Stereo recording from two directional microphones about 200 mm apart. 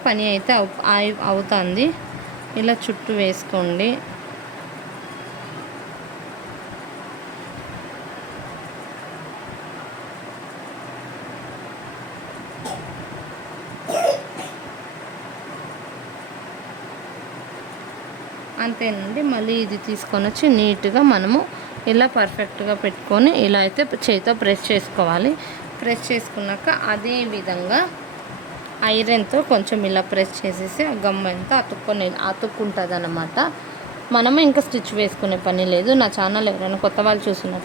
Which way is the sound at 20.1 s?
55° right (ahead or behind).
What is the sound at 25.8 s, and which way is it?
Speech, 40° right (ahead or behind).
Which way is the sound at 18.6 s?
40° right (ahead or behind).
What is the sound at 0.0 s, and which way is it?
A woman's voice, 40° right (ahead or behind).